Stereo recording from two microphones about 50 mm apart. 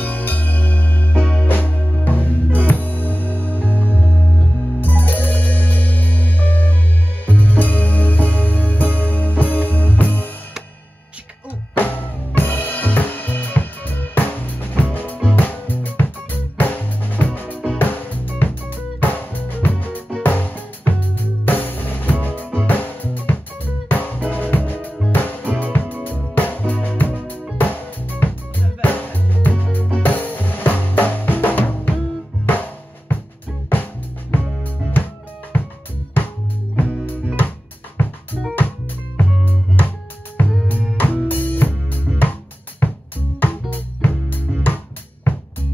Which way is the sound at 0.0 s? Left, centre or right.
Left.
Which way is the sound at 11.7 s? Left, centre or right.
Left.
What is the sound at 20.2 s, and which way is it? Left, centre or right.
Music, left.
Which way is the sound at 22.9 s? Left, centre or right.
Left.